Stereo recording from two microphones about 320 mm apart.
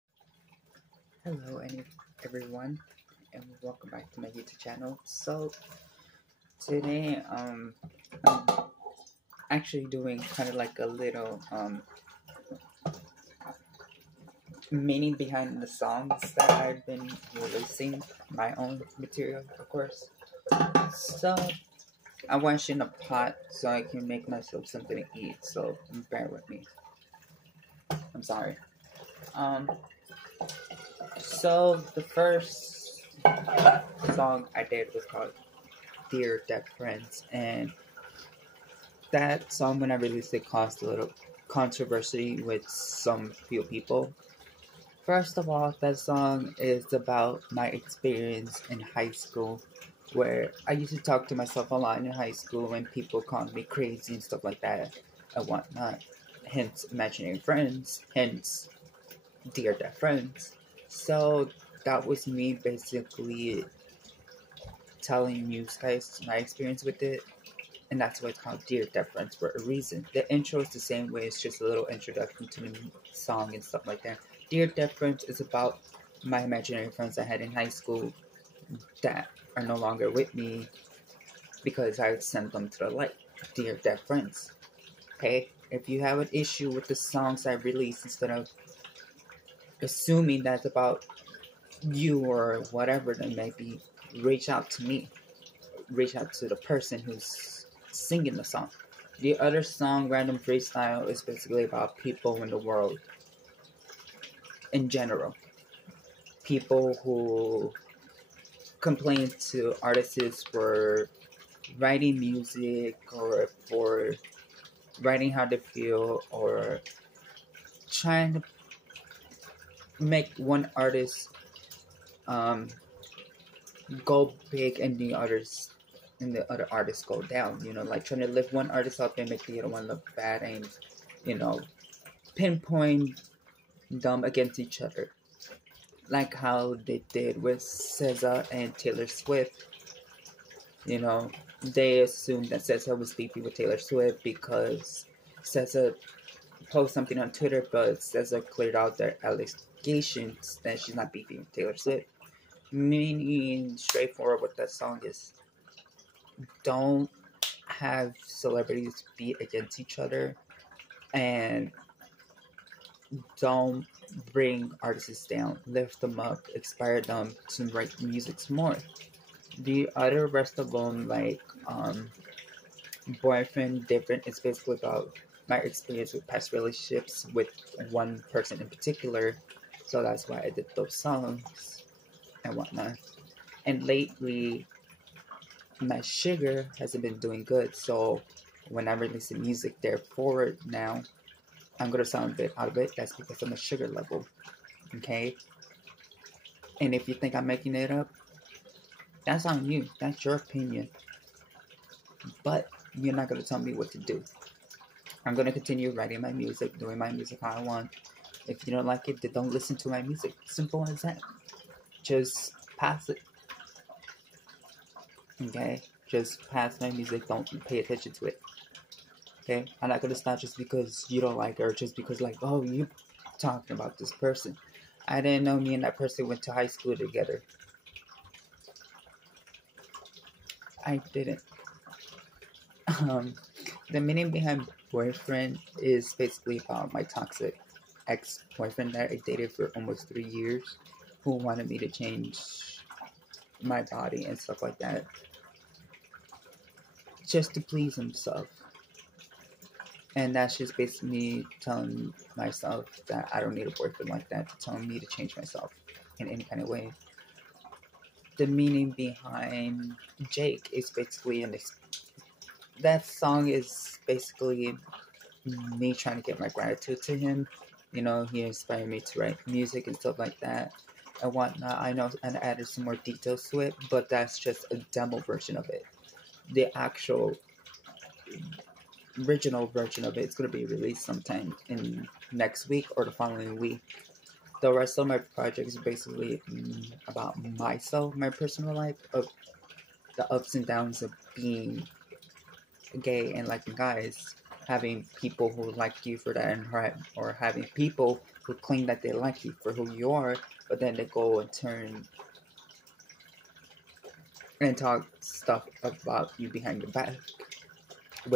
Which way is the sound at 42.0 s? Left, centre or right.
Centre.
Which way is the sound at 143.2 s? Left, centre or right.
Centre.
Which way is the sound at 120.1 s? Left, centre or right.
Centre.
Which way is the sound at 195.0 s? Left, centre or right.
Centre.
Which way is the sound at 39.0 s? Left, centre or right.
Centre.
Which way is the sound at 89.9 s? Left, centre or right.
Centre.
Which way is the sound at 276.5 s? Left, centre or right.
Centre.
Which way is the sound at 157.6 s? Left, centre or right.
Centre.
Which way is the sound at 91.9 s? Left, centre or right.
Centre.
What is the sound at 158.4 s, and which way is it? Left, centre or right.
Speech, centre.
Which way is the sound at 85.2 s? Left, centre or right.
Centre.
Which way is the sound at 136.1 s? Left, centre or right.
Centre.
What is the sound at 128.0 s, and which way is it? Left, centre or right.
Speech, centre.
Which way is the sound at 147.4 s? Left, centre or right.
Centre.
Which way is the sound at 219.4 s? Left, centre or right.
Centre.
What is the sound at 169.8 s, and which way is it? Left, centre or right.
Speech, centre.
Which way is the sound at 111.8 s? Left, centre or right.
Centre.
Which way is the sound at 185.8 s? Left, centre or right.
Centre.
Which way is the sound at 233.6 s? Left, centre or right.
Centre.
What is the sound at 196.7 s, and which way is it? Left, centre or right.
Speech, centre.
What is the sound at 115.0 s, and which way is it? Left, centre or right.
Speech, centre.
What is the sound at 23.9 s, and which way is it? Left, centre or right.
Speech, centre.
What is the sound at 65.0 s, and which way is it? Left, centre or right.
Speech, centre.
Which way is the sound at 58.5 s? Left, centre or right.
Left.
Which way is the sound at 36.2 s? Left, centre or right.
Centre.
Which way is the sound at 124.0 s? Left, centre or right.
Centre.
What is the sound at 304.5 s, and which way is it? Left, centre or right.
Speech, centre.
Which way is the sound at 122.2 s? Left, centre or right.
Centre.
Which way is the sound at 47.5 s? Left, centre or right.
Centre.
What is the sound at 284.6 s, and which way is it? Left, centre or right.
Speech, centre.